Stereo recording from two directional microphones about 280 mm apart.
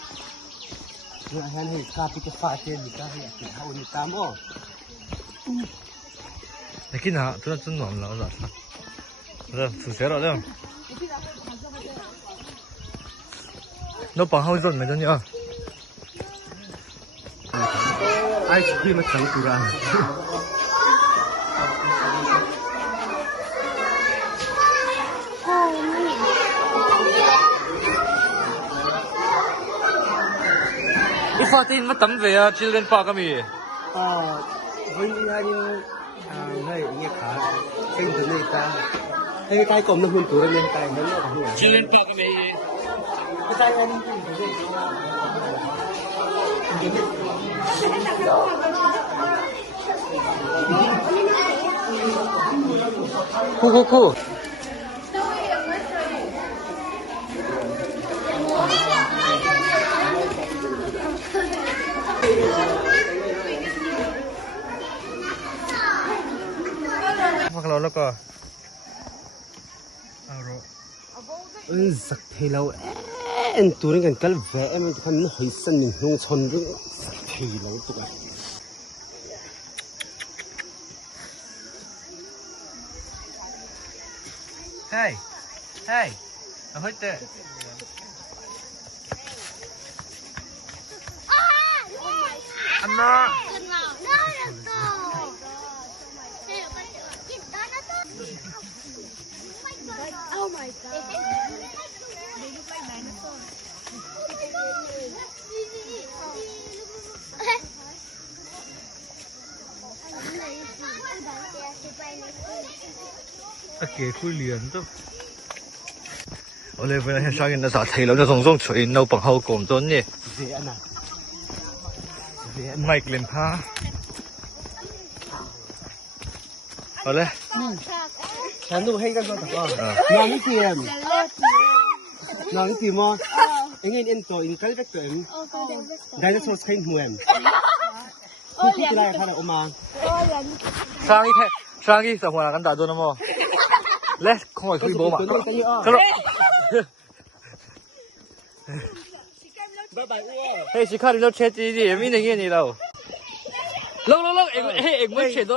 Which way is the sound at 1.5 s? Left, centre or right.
Centre.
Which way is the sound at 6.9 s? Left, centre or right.
Centre.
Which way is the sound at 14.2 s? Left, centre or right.
Centre.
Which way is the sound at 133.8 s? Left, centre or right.
Left.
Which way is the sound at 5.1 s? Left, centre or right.
Centre.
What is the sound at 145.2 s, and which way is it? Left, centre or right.
Speech, centre.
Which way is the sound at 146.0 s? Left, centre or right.
Centre.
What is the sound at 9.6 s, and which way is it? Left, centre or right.
A man's voice, centre.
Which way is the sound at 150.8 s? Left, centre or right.
Centre.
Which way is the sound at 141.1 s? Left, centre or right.
Centre.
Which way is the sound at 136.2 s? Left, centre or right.
Left.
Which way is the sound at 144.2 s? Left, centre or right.
Centre.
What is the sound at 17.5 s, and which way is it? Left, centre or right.
A child's voice, centre.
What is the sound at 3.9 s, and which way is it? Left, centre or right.
A man's voice, centre.